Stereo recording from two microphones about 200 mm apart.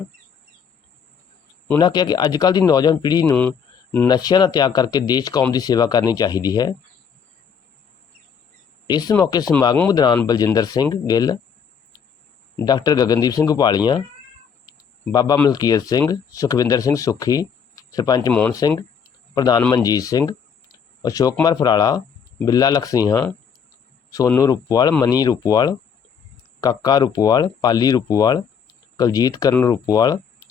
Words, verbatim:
ਉਹਨਾਂ ਕਿਹਾ ਕਿ ਅੱਜ ਕੱਲ੍ਹ ਦੀ ਨੌਜਵਾਨ ਪੀੜ੍ਹੀ ਨੂੰ ਨਸ਼ਿਆਂ ਦਾ ਤਿਆਗ ਕਰਕੇ ਦੇਸ਼ ਕੌਮ ਦੀ ਸੇਵਾ ਕਰਨੀ ਚਾਹੀਦੀ ਹੈ। ਇਸ ਮੌਕੇ ਸਮਾਗਮ ਦੌਰਾਨ ਬਲਜਿੰਦਰ ਸਿੰਘ ਗਿੱਲ, ਡਾਕਟਰ ਗਗਨਦੀਪ ਸਿੰਘ ਉਪਾਲੀਆਂ, ਬਾਬਾ ਮਲਕੀਤ ਸਿੰਘ, ਸੁਖਵਿੰਦਰ ਸਿੰਘ ਸੁੱਖੀ, ਸਰਪੰਚ ਮੋਹਨ ਸਿੰਘ, ਪ੍ਰਧਾਨ ਮਨਜੀਤ ਸਿੰਘ, ਅਸ਼ੋਕ ਕੁਮਾਰ ਫਰਾਲਾ, ਬਿੱਲਾ ਲਖਸੀਹਾਂ, ਸੋਨੂ ਰੂਪਵਾਲ, ਮਨੀ ਰੂਪਵਾਲ, ਕਾਕਾ ਰੂਪਵਾਲ, ਪਾਲੀ ਰੂਪਵਾਲ, ਕੁਲਜੀਤ ਕਰਨ ਰੂਪਵਾਲ,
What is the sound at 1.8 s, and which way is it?
Speech, 20° left (ahead or behind).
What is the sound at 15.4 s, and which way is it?
Speech, 20° left (ahead or behind).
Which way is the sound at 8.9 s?
20° left (ahead or behind).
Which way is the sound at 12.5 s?
20° left (ahead or behind).